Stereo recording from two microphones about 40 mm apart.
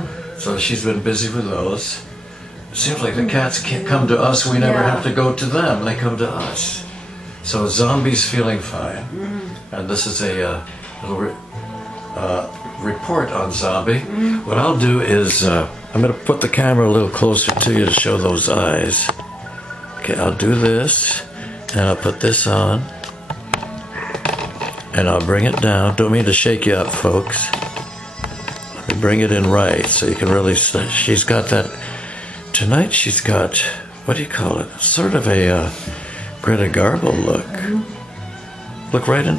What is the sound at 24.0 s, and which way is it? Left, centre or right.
Music, left.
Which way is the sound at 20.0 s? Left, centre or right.
Left.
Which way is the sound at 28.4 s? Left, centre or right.
Left.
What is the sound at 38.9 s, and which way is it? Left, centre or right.
Speech, left.